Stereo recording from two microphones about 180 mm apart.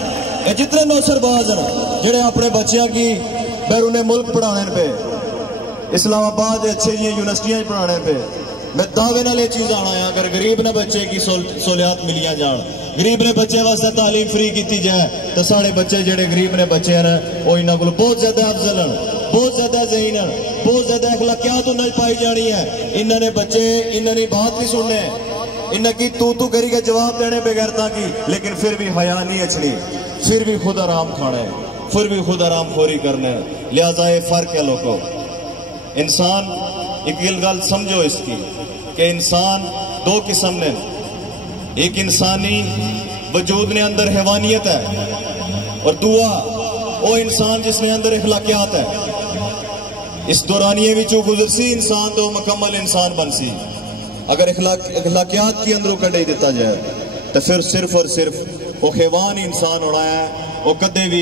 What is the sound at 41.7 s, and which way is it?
A man's voice, 45° right (ahead or behind).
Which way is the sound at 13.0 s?
40° left (ahead or behind).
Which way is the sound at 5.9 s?
5° right (ahead or behind).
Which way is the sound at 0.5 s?
35° right (ahead or behind).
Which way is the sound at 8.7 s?
20° left (ahead or behind).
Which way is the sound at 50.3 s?
45° right (ahead or behind).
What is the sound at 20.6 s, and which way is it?
A man's voice, 45° left (ahead or behind).